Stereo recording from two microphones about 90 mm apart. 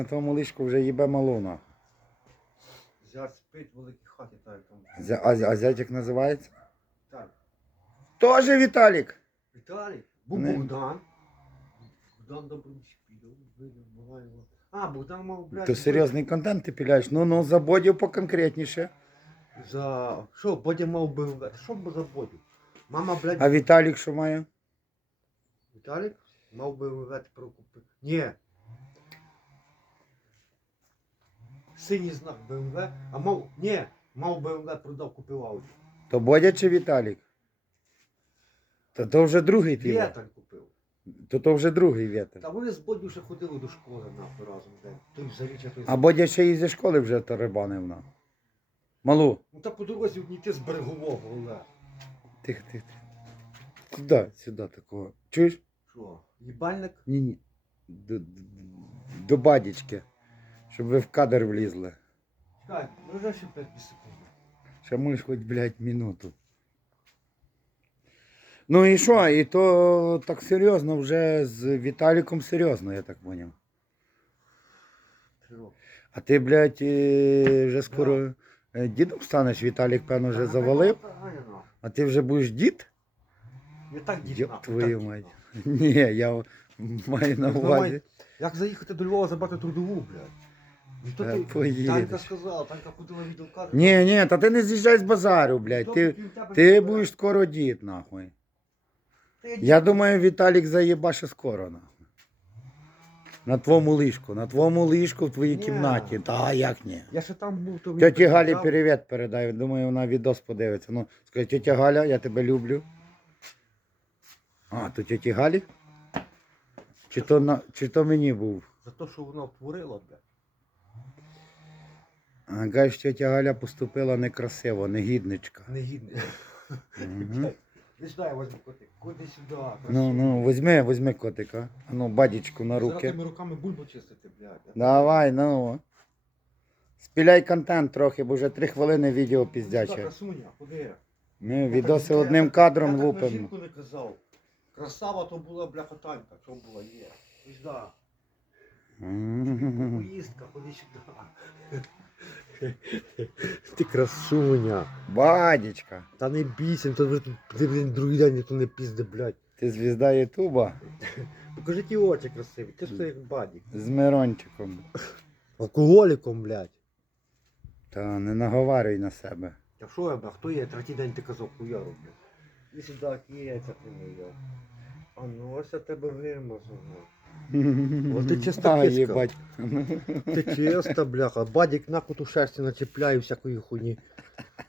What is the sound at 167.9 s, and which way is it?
Speech, 15° left (ahead or behind).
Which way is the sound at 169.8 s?
40° left (ahead or behind).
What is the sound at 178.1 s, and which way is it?
Speech, 40° left (ahead or behind).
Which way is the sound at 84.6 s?
15° left (ahead or behind).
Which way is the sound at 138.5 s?
20° left (ahead or behind).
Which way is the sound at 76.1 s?
15° left (ahead or behind).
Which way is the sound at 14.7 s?
30° left (ahead or behind).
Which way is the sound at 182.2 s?
55° left (ahead or behind).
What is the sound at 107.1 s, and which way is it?
Speech, 45° left (ahead or behind).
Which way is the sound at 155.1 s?
10° left (ahead or behind).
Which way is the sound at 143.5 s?
50° left (ahead or behind).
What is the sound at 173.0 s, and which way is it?
Speech, 30° left (ahead or behind).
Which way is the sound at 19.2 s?
60° left (ahead or behind).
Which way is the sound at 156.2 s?
35° left (ahead or behind).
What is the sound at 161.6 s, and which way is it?
Speech, 40° left (ahead or behind).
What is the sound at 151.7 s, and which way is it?
Speech, 35° left (ahead or behind).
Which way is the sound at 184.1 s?
20° left (ahead or behind).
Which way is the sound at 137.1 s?
20° left (ahead or behind).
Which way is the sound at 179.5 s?
15° left (ahead or behind).